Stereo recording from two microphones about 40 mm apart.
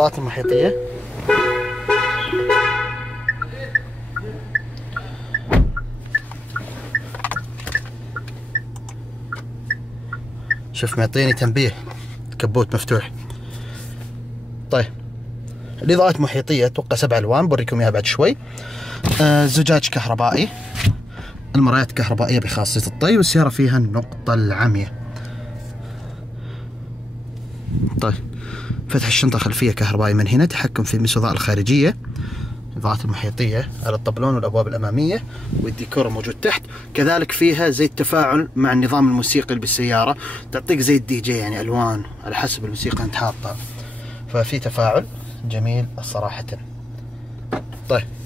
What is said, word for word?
المحيطية. شوف معطيني تنبيه الكبوت مفتوح. طيب الإضاءات محيطية اتوقع سبع الوان، بوريكم اياها بعد شوي. آه زجاج كهربائي، المرايات كهربائية بخاصية الطي، والسيارة فيها النقطة العمياء. طيب فتح الشنطة خلفية كهربائي من هنا، تحكم في المسوضاء الخارجية، الإضاءات المحيطية على الطبلون والأبواب الأمامية، والديكور موجود تحت. كذلك فيها زي التفاعل مع النظام الموسيقي بالسيارة، تعطيك زي الدي جي يعني ألوان على حسب الموسيقى أنت حاطها، ففي تفاعل جميل صراحة. طيب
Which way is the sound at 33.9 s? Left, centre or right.
Centre.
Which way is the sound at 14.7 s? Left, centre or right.
Centre.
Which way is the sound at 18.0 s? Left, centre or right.
Centre.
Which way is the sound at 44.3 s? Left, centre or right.
Centre.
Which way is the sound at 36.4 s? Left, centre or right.
Left.